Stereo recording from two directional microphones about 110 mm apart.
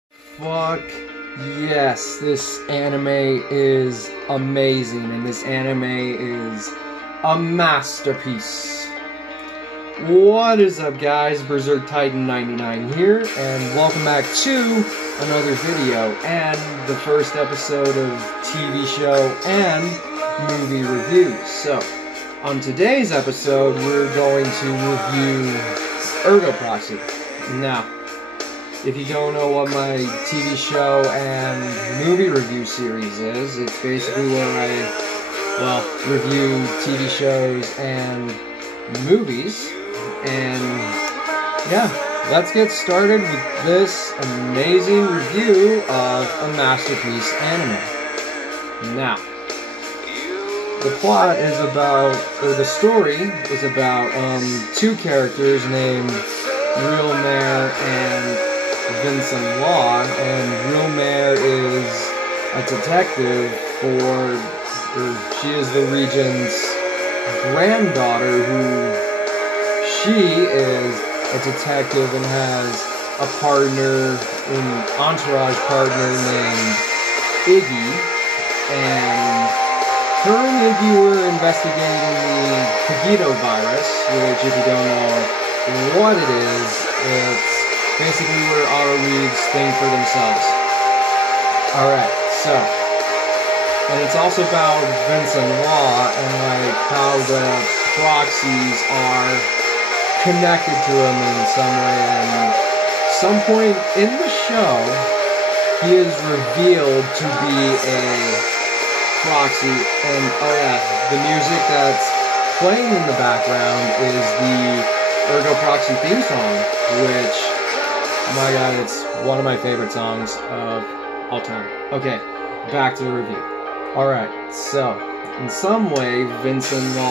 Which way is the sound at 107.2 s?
10° left (ahead or behind).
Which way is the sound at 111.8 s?
25° right (ahead or behind).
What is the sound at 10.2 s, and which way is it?
Speech, 15° left (ahead or behind).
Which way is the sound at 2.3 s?
50° left (ahead or behind).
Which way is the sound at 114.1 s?
10° left (ahead or behind).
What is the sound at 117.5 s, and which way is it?
Music, 25° right (ahead or behind).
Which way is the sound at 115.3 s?
25° right (ahead or behind).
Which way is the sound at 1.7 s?
30° left (ahead or behind).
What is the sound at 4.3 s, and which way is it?
Speech, 35° left (ahead or behind).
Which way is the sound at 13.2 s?
45° left (ahead or behind).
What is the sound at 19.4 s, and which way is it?
Music, 45° left (ahead or behind).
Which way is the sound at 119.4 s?
40° left (ahead or behind).